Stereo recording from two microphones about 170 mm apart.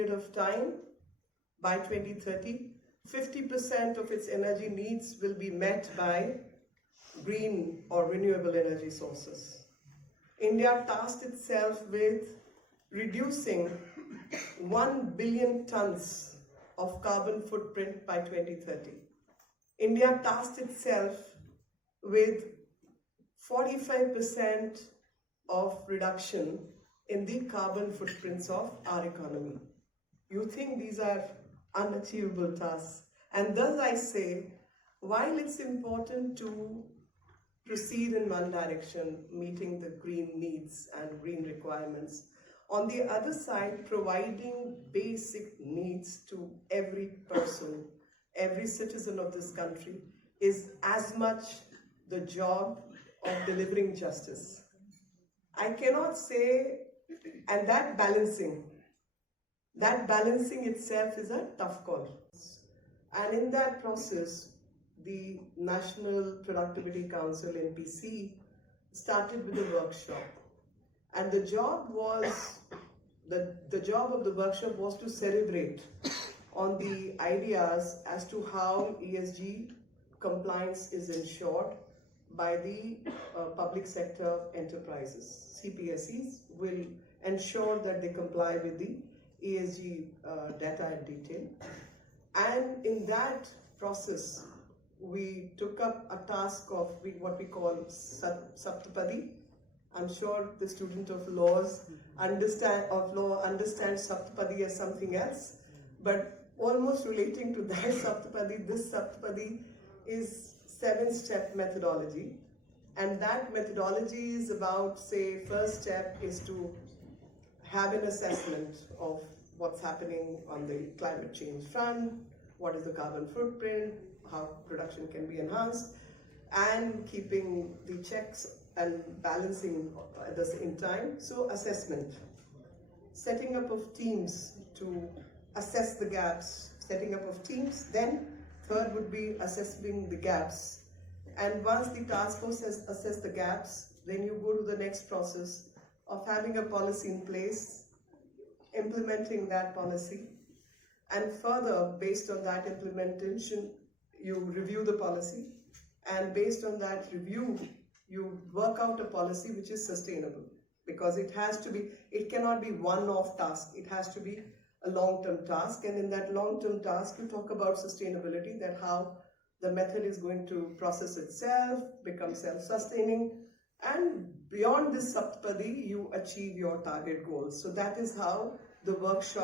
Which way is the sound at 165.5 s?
20° left (ahead or behind).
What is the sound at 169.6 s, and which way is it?
Speech, 20° left (ahead or behind).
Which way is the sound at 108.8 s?
20° right (ahead or behind).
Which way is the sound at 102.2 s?
20° left (ahead or behind).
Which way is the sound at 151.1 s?
20° left (ahead or behind).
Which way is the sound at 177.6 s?
20° left (ahead or behind).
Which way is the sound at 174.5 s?
20° left (ahead or behind).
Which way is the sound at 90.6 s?
20° left (ahead or behind).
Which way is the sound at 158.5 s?
20° left (ahead or behind).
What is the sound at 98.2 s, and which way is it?
Speech, 20° left (ahead or behind).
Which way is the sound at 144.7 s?
20° left (ahead or behind).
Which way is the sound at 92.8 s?
20° left (ahead or behind).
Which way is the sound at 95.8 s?
20° left (ahead or behind).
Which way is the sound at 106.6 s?
25° left (ahead or behind).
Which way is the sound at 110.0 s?
20° left (ahead or behind).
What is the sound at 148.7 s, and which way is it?
Speech, 20° left (ahead or behind).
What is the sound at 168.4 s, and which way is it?
Speech, 90° left.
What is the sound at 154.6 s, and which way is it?
Speech, 20° left (ahead or behind).